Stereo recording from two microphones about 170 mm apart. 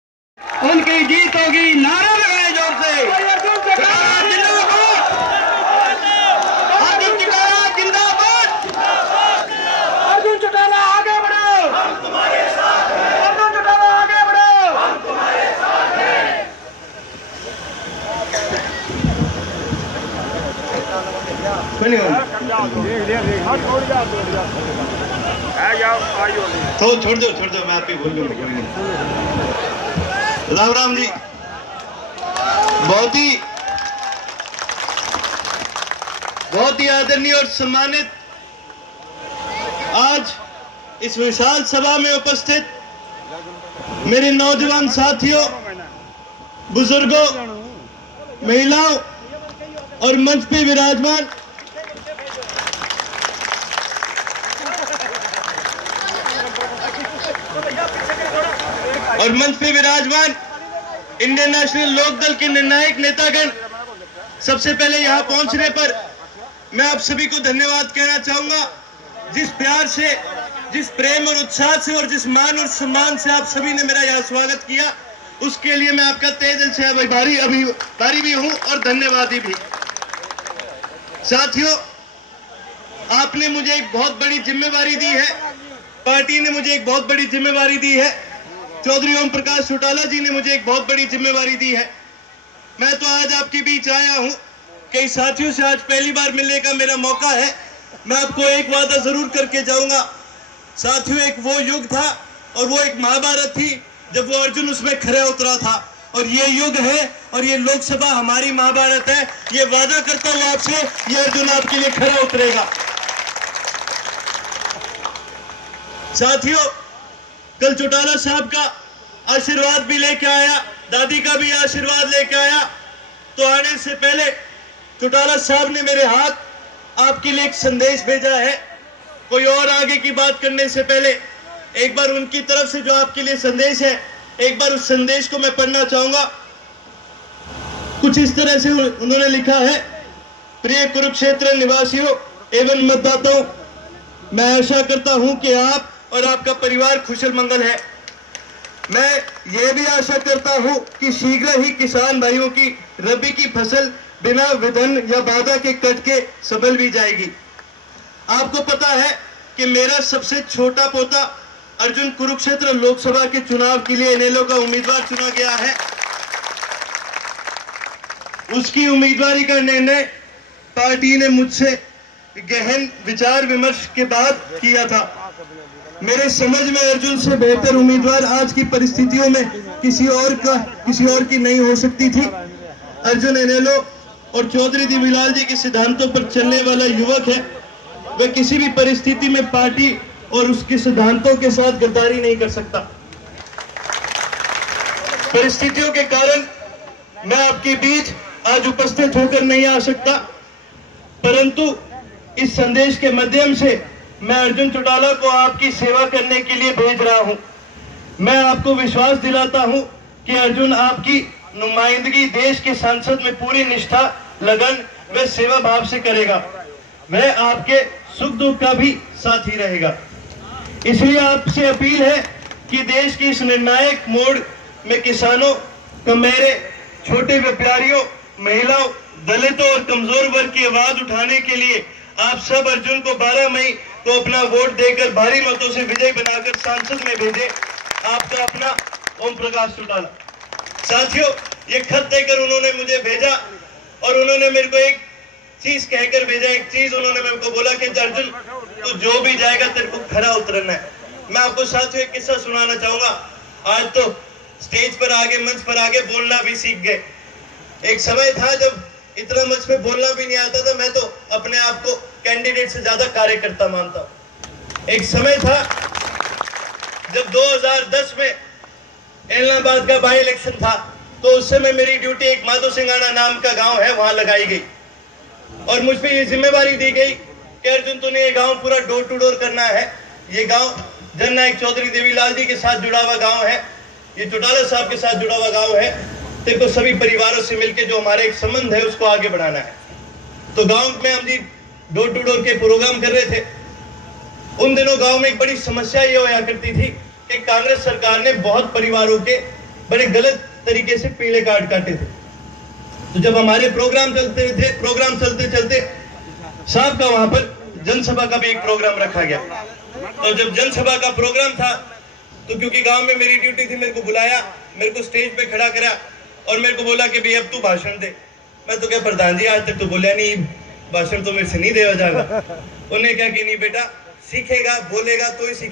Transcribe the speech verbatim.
उनकी जीत होगी। नारा लगाए जोर से, अर्जुन चौटाला जिंदाबाद, अर्जुन चौटाला आगे बढ़ो, हम तुम्हारे साथ हैं, अर्जुन चौटाला आगे बढ़ो, हम तुम्हारे साथ हैं। तो छोड़ दो छोड़ दो, मैं आप ही बोल दूंगा। राम राम जी, बहुत ही बहुत ही आदरणीय और सम्मानित आज इस विशाल सभा में उपस्थित मेरे नौजवान साथियों, बुजुर्गों, महिलाओं और मंच पे विराजमान और मंच पे विराजमान इंडियन नेशनल लोकदल के निर्णायक नेतागण, सबसे पहले यहाँ पहुंचने पर मैं आप सभी को धन्यवाद कहना चाहूंगा। जिस प्यार से, जिस प्रेम और उत्साह से और जिस मान और सम्मान से आप सभी ने मेरा यहाँ स्वागत किया, उसके लिए मैं आपका तहे दिल से आभारी अभिभारी भी हूँ और धन्यवादी भी। साथियों, आपने मुझे एक बहुत बड़ी जिम्मेवारी दी है, पार्टी ने मुझे एक बहुत बड़ी जिम्मेवारी दी है, चौधरी ओम प्रकाश चौटाला जी ने मुझे एक बहुत बड़ी जिम्मेवारी दी है। मैं तो आज आपके बीच आया हूं, कई साथियों से आज पहली बार मिलने का मेरा मौका है। मैं आपको एक वादा जरूर करके जाऊंगा। साथियों, एक वो युग था और वो एक महाभारत थी जब वो अर्जुन उसमें खरा उतरा था, और ये युग है और ये लोकसभा हमारी महाभारत है। ये वादा करता हूं आपसे, ये अर्जुन आपके लिए खरा उतरेगा। साथियों, कल चौटाला साहब का आशीर्वाद भी लेके आया, दादी का भी आशीर्वाद लेके आया, तो आने से पहले चौटाला साहब ने मेरे हाथ आपके लिए एक संदेश भेजा है। कोई और आगे की बात करने से पहले एक बार उनकी तरफ से जो आपके लिए संदेश है, एक बार उस संदेश को मैं पढ़ना चाहूंगा। कुछ इस तरह से उन्होंने लिखा है। प्रिय कुरुक्षेत्र निवासियों एवं मतदाताओं, मैं आशा करता हूं कि आप और आपका परिवार कुशल मंगल है। मैं ये भी आशा करता हूं कि शीघ्र ही किसान भाइयों की रबी की फसल बिना विघ्न या बाधा के कट के संभल भी जाएगी। आपको पता है कि मेरा सबसे छोटा पोता अर्जुन कुरुक्षेत्र लोकसभा के चुनाव के लिए इनेलो का उम्मीदवार चुना गया है। उसकी उम्मीदवारी का निर्णय पार्टी ने मुझसे गहन विचार विमर्श के बाद किया था। मेरे समझ में अर्जुन से बेहतर उम्मीदवार आज की परिस्थितियों में किसी और का किसी और की नहीं हो सकती थी। अर्जुन इनेलो और चौधरी देवीलाल जी के सिद्धांतों पर चलने वाला युवक है। वह किसी भी परिस्थिति में पार्टी और उसके सिद्धांतों के साथ गद्दारी नहीं कर सकता। परिस्थितियों के कारण मैं आपके बीच आज उपस्थित होकर नहीं आ सकता, परंतु इस संदेश के माध्यम से मैं अर्जुन चौटाला को आपकी सेवा करने के लिए भेज रहा हूं। मैं आपको विश्वास दिलाता हूं कि अर्जुन आपकी नुमाइंदगी देश के संसद में पूरी निष्ठा, लगन व सेवा भाव से करेगा। वह आपके सुख दुख का भी साथी रहेगा। इसलिए आपसे अपील है कि देश की इस निर्णायक मोड़ में किसानों, कमेरे, छोटे व्यापारियों, महिलाओं, दलितों और कमजोर वर्ग की आवाज उठाने के लिए आप सब अर्जुन को बारह मई को अपना वोट देकर भारी मतों से विजय बनाकर संसद में भेजें। आपका अपना ओम प्रकाश चौटाला। साथियों, ये खत देकर उन्होंने मुझे भेजा और उन्होंने मेरे को एक चीज कहकर भेजा। एक चीज उन्होंने मेरे को बोला कि अर्जुन तू जो भी जाएगा तेरे को खरा उतरना है। मैं आपको साथियों एक किस्सा सुनाना चाहूंगा। आज तो स्टेज पर आगे, मंच पर आगे बोलना भी सीख गए। एक समय था जब इतना मंच पे बोलना भी नहीं आता था। मैं तो अपने आप को कैंडिडेट से ज्यादा कार्यकर्ता मानता हूं। एक समय था जब दो हज़ार दस में इलाहाबाद का बाई इलेक्शन था, तो उस समय मेरी ड्यूटी एक माधो सिंगाना नाम का गांव है वहां लगाई गई और मुझ पे ये जिम्मेवारी दी गई कि अर्जुन तूने ये गांव पूरा डोर टू डोर करना है। ये गांव जननायक चौधरी देवीलाल जी के साथ जुड़ा हुआ गांव है, ये चौटाला साहब के साथ जुड़ा हुआ गांव है। तेरे को सभी परिवारों से मिलकर जो हमारे एक संबंध है उसको आगे बढ़ाना है। तो गांव में हम जी डोर टू डोर के प्रोग्राम कर रहे थे। उन दिनों गांव में एक बड़ी समस्या ये होया करती थी कि कांग्रेस सरकार ने बहुत परिवारों के बड़े गलत तरीके से पीले कार्ड काटे थे। तो जब हमारे प्रोग्राम चलते थे, प्रोग्राम चलते चलते साहब का वहां पर जनसभा का भी एक प्रोग्राम रखा गया। और जब जनसभा का प्रोग्राम था तो क्योंकि गांव में मेरी ड्यूटी थी, मेरे को बुलाया, मेरे को स्टेज पे खड़ा करा और मेरे को बोला कि भाई अब तू भाषण दे। मैं तो क्या प्रधान जी आज तक तो बोला नहीं, भाषण तो मेरे से नहीं देवा जाएगा। उन्हें क्या कि नहीं बेटा, सीखेगा बोलेगा तो ही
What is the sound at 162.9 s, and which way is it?
A man's voice, 40° left (ahead or behind).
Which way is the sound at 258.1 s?
50° left (ahead or behind).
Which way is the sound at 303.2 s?
50° left (ahead or behind).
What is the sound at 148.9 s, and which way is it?
A man's voice, 35° left (ahead or behind).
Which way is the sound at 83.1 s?
45° left (ahead or behind).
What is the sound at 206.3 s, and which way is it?
A man's voice, 35° left (ahead or behind).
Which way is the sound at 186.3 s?
35° left (ahead or behind).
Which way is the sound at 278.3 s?
35° left (ahead or behind).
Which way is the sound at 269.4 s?
40° left (ahead or behind).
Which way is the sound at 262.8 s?
45° left (ahead or behind).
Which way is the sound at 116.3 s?
40° left (ahead or behind).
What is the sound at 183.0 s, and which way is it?
A man's voice, 50° left (ahead or behind).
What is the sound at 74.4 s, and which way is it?
A man's voice, 40° left (ahead or behind).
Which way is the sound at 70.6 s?
40° left (ahead or behind).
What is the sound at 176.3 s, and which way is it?
A man's voice, 45° left (ahead or behind).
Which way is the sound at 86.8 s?
40° left (ahead or behind).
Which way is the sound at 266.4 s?
25° left (ahead or behind).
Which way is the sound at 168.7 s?
35° left (ahead or behind).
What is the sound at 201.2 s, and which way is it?
A man's voice, 40° left (ahead or behind).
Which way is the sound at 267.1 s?
40° left (ahead or behind).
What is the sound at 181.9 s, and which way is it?
A man's voice, 15° left (ahead or behind).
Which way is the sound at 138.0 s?
40° left (ahead or behind).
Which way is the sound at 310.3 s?
45° left (ahead or behind).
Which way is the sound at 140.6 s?
35° left (ahead or behind).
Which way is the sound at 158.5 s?
40° left (ahead or behind).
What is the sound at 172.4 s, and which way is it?
A man's voice, 65° left (ahead or behind).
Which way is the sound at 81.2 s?
65° left (ahead or behind).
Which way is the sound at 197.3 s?
40° left (ahead or behind).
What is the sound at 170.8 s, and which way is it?
A man's voice, 90° left.